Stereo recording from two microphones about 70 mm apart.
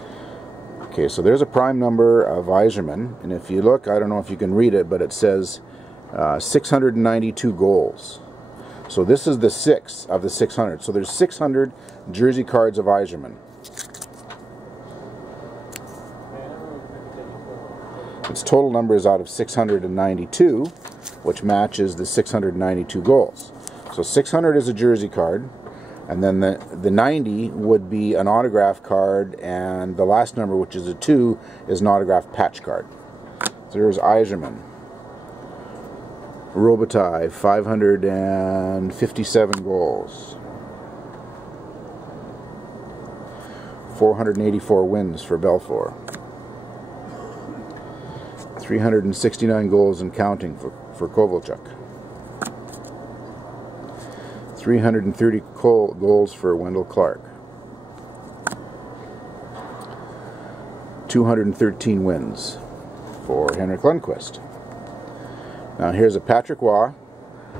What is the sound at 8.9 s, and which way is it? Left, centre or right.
Speech, centre.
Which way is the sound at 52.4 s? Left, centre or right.
Right.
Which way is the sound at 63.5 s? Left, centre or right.
Centre.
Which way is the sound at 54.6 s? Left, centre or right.
Centre.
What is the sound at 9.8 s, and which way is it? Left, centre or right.
Speech, centre.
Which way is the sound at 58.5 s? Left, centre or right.
Right.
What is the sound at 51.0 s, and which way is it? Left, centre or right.
Speech, centre.